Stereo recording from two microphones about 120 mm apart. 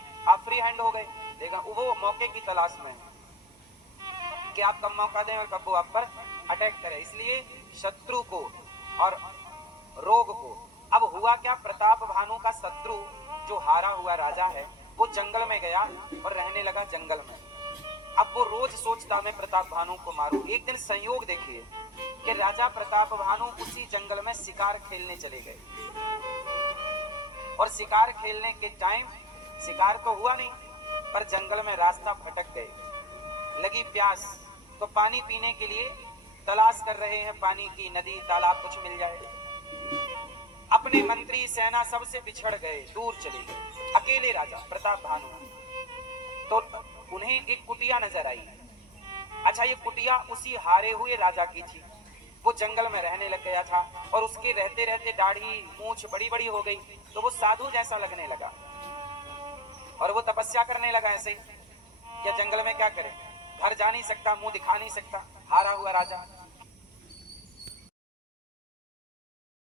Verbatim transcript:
आप free hand हो गए। देखा वो मौके की तलाश में कि आप कब मौका दें और कब वो आप पर अटैक करे। इसलिए शत्रु को और रोग को, अब हुआ क्या, प्रताप भानु का शत्रु जो हारा हुआ राजा है वो जंगल में गया और रहने लगा जंगल में। अब वो रोज सोचता मैं प्रताप भानु को मारूं। एक दिन संयोग देखिए कि राजा प्रताप भानु उसी जंगल में शिकार खेलने चले गए और शिकार खेलने के टाइम शिकार तो हुआ नहीं, पर जंगल में रास्ता भटक गए। लगी प्यास तो पानी पीने के लिए तलाश कर रहे हैं, पानी की नदी तालाब कुछ मिल जाए। अपने मंत्री सेना सबसे बिछड़ गए, दूर चले गए, अकेले राजा प्रताप भानु। तो उन्हें एक कुटिया नजर आई। अच्छा, ये कुटिया उसी हारे हुए राजा की थी। वो जंगल में रहने लग गया था और उसके रहते रहते दाढ़ी मूंछ बड़ी बड़ी हो गई, तो वो साधु जैसा लगने लगा और वो तपस्या करने लगा। ऐसे ही क्या जंगल में क्या करे, घर जा नहीं सकता, मुंह दिखा नहीं सकता, हारा हुआ राजा।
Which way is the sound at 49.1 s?
30° right (ahead or behind).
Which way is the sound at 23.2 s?
35° right (ahead or behind).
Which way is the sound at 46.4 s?
35° right (ahead or behind).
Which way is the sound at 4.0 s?
35° right (ahead or behind).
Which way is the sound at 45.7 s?
35° right (ahead or behind).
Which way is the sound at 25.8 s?
30° right (ahead or behind).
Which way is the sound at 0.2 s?
35° right (ahead or behind).